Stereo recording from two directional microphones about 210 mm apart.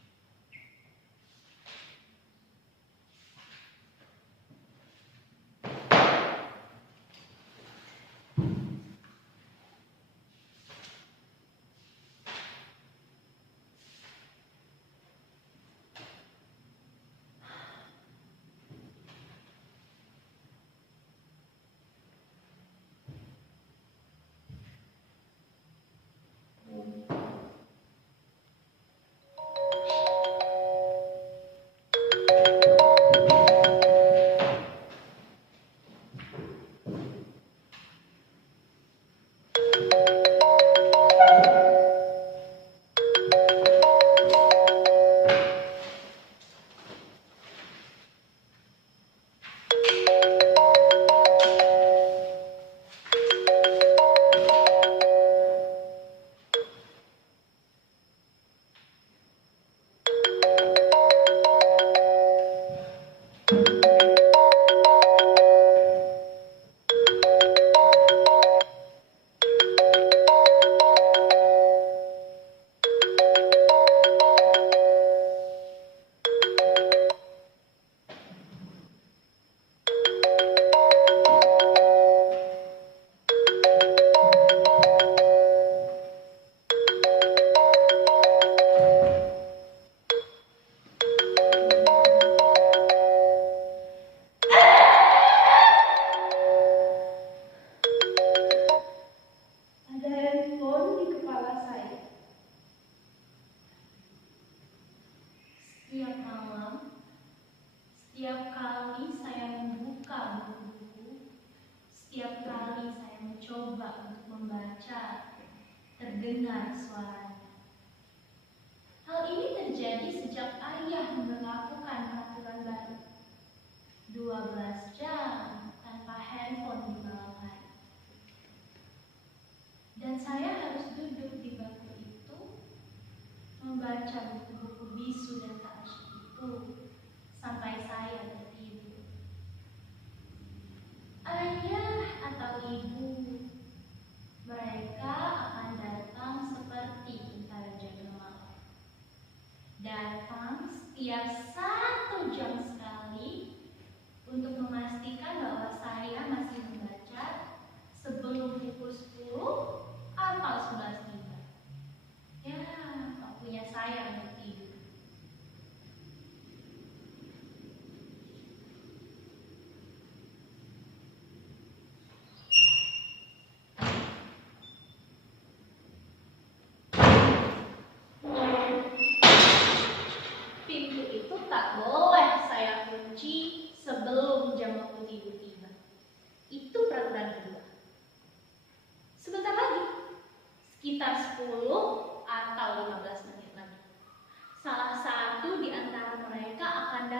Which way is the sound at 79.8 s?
40° right (ahead or behind).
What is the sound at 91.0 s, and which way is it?
Ringtone, 40° right (ahead or behind).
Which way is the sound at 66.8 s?
40° right (ahead or behind).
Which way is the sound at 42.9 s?
40° right (ahead or behind).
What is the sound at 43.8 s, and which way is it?
Music, 40° right (ahead or behind).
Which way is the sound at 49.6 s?
40° right (ahead or behind).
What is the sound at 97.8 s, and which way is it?
Ringtone, 40° right (ahead or behind).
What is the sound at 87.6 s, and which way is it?
Ringtone, 40° right (ahead or behind).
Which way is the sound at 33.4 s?
45° right (ahead or behind).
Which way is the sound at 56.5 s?
40° right (ahead or behind).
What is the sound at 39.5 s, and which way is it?
Ringtone, 40° right (ahead or behind).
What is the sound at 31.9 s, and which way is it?
Ringtone, 45° right (ahead or behind).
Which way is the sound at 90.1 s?
45° right (ahead or behind).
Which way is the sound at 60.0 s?
40° right (ahead or behind).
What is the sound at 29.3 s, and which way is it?
Music, 30° right (ahead or behind).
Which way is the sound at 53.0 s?
40° right (ahead or behind).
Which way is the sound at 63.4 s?
40° right (ahead or behind).